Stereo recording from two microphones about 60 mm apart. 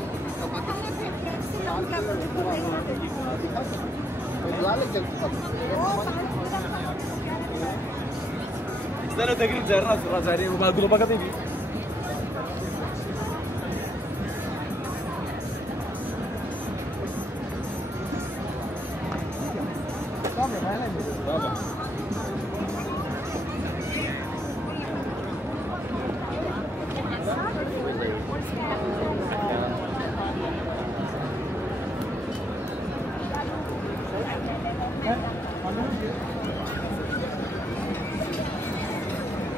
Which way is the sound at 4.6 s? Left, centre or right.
Left.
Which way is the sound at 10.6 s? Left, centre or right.
Left.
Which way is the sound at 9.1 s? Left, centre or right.
Centre.